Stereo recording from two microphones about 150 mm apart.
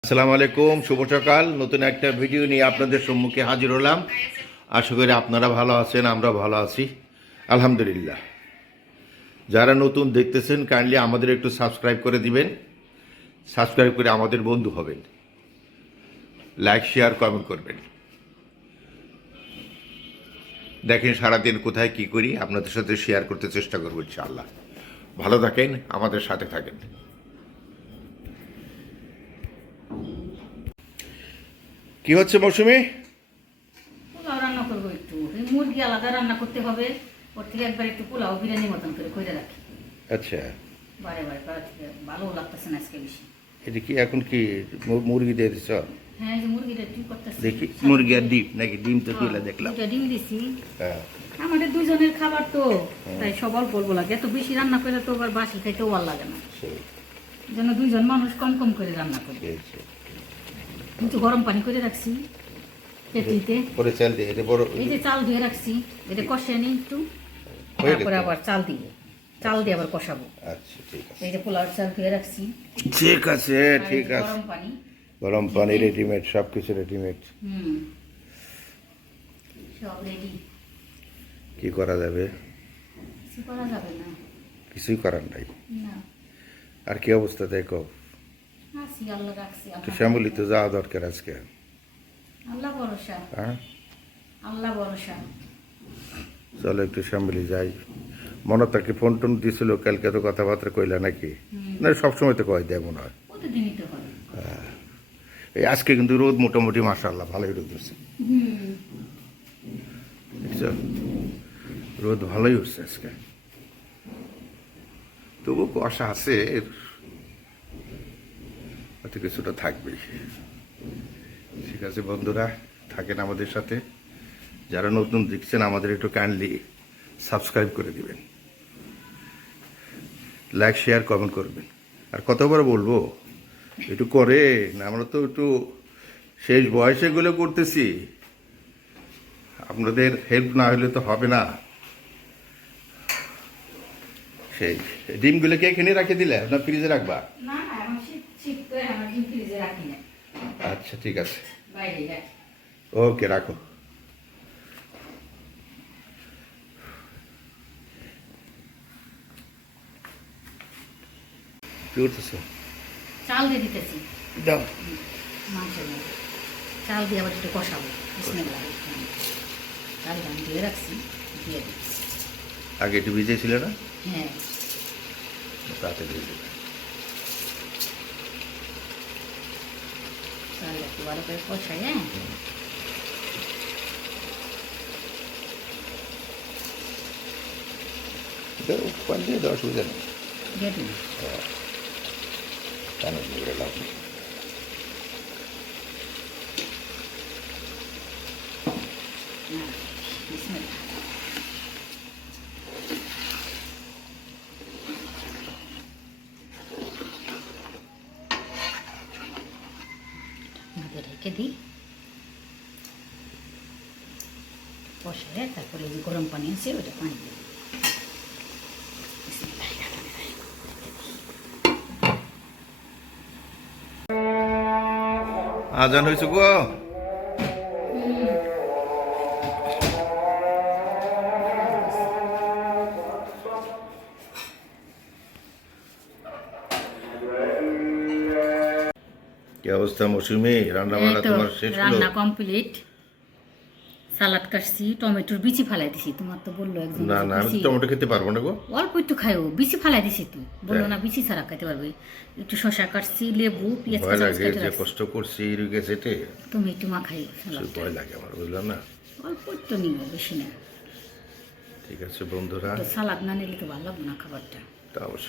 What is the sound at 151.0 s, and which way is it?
A man's voice, centre (ahead or behind).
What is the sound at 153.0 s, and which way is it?
Speech, 20° right (ahead or behind).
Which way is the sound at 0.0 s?
10° right (ahead or behind).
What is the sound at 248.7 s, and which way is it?
A woman's voice, 25° right (ahead or behind).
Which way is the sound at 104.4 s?
20° right (ahead or behind).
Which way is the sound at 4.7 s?
20° right (ahead or behind).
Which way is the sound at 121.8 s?
Centre (ahead or behind).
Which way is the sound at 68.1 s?
15° right (ahead or behind).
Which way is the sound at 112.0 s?
10° right (ahead or behind).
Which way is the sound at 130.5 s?
15° right (ahead or behind).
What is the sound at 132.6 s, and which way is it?
A man's voice, 15° right (ahead or behind).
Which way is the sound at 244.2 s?
30° right (ahead or behind).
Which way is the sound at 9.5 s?
15° right (ahead or behind).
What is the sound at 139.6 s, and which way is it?
A man's voice, 5° right (ahead or behind).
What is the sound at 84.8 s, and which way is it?
A man's voice, 10° right (ahead or behind).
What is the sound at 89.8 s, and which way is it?
Speech, 10° right (ahead or behind).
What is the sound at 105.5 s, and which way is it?
Speech, 10° right (ahead or behind).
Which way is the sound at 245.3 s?
25° right (ahead or behind).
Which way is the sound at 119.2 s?
5° right (ahead or behind).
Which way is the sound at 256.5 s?
20° right (ahead or behind).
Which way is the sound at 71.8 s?
20° right (ahead or behind).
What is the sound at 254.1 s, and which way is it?
Speech, 5° left (ahead or behind).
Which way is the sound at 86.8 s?
10° right (ahead or behind).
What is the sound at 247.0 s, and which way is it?
Speech, 10° left (ahead or behind).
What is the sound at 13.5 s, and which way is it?
A man's voice, 10° right (ahead or behind).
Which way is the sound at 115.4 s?
10° right (ahead or behind).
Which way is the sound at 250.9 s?
25° right (ahead or behind).